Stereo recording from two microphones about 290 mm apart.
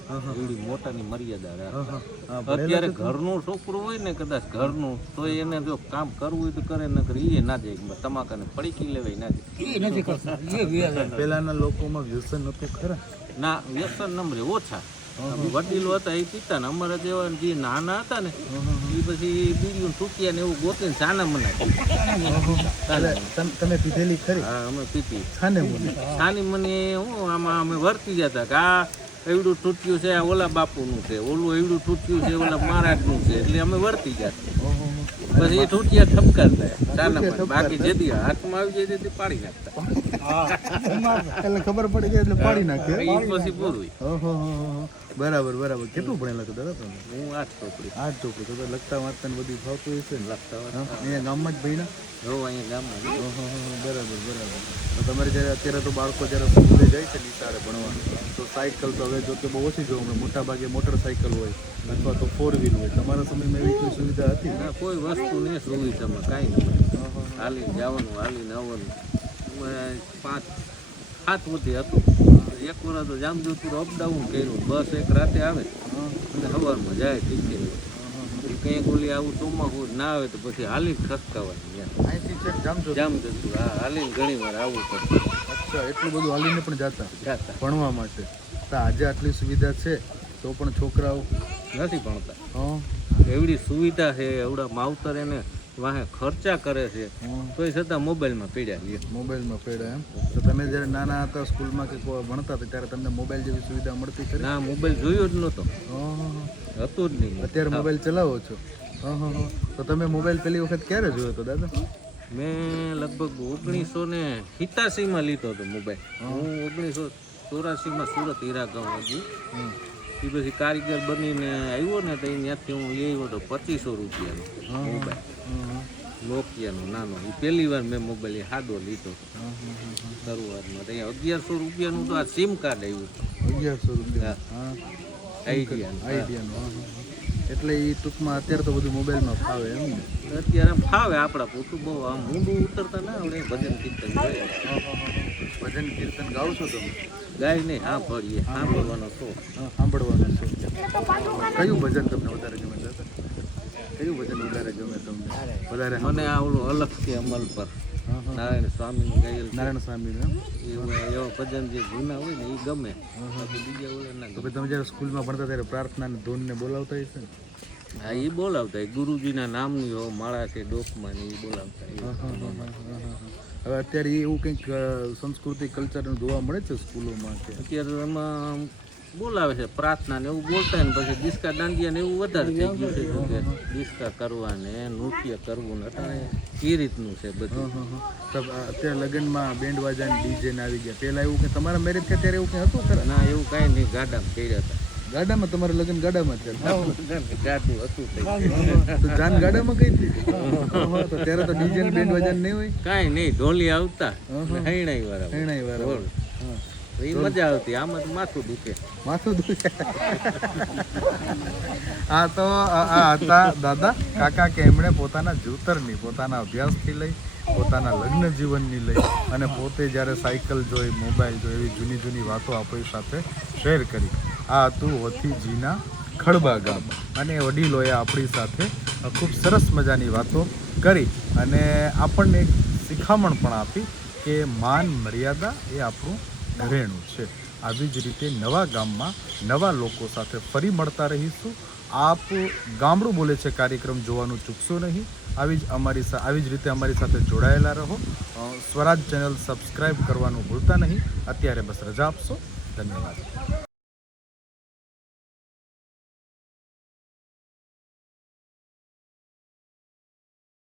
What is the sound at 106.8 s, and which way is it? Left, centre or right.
Speech, centre.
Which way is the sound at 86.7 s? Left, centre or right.
Centre.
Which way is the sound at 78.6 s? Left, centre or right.
Centre.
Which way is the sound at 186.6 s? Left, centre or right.
Centre.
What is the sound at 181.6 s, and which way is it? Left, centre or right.
Speech, centre.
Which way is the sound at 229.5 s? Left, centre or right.
Centre.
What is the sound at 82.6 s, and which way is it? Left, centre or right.
Speech, centre.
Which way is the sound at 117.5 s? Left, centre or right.
Centre.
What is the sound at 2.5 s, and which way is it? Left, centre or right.
Speech, centre.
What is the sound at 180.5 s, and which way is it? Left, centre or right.
Speech, centre.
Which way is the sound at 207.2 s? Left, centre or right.
Centre.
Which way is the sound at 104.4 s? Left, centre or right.
Centre.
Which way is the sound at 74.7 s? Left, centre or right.
Centre.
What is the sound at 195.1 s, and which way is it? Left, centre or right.
Speech, centre.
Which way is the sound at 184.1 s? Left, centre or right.
Centre.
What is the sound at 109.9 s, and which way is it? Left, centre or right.
Speech, centre.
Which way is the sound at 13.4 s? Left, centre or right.
Centre.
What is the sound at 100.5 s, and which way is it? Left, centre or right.
Speech, centre.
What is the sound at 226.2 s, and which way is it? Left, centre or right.
Speech, centre.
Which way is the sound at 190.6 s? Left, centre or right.
Centre.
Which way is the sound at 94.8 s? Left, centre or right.
Centre.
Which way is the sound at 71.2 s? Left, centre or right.
Centre.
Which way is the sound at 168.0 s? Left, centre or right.
Centre.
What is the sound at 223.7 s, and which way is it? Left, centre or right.
Speech, centre.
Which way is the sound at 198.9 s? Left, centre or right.
Centre.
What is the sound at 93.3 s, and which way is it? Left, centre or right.
Speech, centre.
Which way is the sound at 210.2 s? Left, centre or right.
Centre.